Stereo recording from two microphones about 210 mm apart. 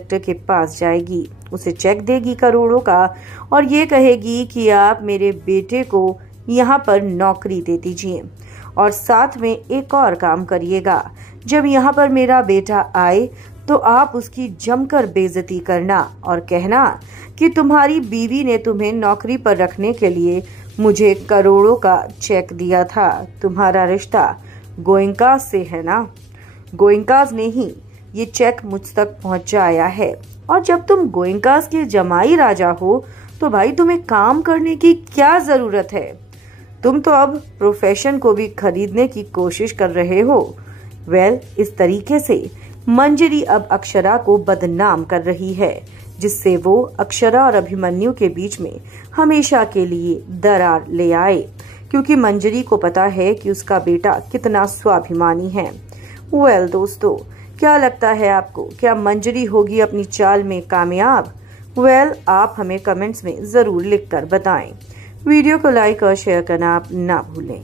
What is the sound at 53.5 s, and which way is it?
Speech, 15° right (ahead or behind).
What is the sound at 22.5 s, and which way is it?
Speech, 20° right (ahead or behind).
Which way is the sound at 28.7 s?
20° right (ahead or behind).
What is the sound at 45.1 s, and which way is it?
Speech, 10° right (ahead or behind).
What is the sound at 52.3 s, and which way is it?
A woman's voice, 45° right (ahead or behind).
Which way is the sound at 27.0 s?
10° right (ahead or behind).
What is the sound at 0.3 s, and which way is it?
A woman's voice, 15° right (ahead or behind).